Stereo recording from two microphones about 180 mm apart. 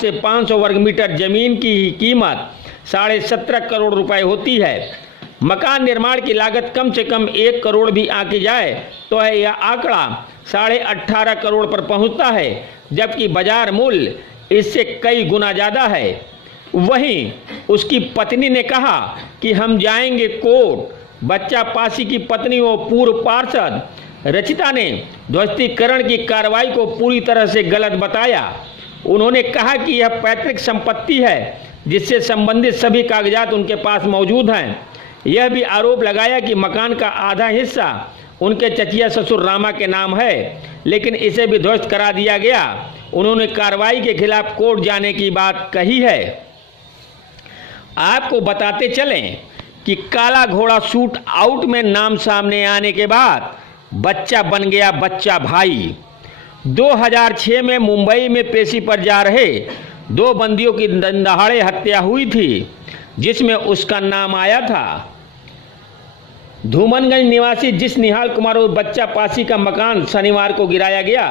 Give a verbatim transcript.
से पाँच सौ वर्ग मीटर जमीन की कीमत साढ़े सत्रह करोड़ रुपए होती है। मकान निर्माण की लागत कम से कम एक करोड़ भी आंकी जाए तो है यह आंकड़ा साढ़े अट्ठारह करोड़ पर पहुंचता है, जबकि बाजार मूल्य इससे कई गुना ज़्यादा है। वहीं उसकी पत्नी ने कहा कि हम जाएंगे कोर्ट। बच्चा पासी की पत्नी व पूर्व पार्षद रचिता ने ध्वस्तीकरण की कार्रवाई को पूरी तरह से गलत बताया। उन्होंने कहा कि यह पैतृक संपत्ति है जिससे संबंधित सभी कागजात उनके पास मौजूद हैं। यह भी आरोप लगाया कि मकान का आधा हिस्सा उनके चचिया ससुर रामा के नाम है, लेकिन इसे भी ध्वस्त करा दिया गया। उन्होंने कार्रवाई के खिलाफ कोर्ट जाने की बात कही है। आपको बताते चलें कि काला घोड़ा शूट आउट में नाम सामने आने के बाद बच्चा बन गया बच्चा भाई। दो हज़ार छह में मुंबई में पेशी पर जा रहे दो बंदियों की दिन दहाड़े हत्या हुई थी, जिसमें उसका नाम आया था। धूमनगंज निवासी जिस निहाल कुमार और बच्चा पासी का मकान शनिवार को गिराया गया,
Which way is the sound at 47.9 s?
50° left (ahead or behind).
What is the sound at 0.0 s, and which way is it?
A man's voice, 60° left (ahead or behind).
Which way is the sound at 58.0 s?
50° left (ahead or behind).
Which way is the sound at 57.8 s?
35° left (ahead or behind).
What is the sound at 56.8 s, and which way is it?
A man's voice, 55° left (ahead or behind).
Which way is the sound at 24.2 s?
55° left (ahead or behind).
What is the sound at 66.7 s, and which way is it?
A man's voice, 60° left (ahead or behind).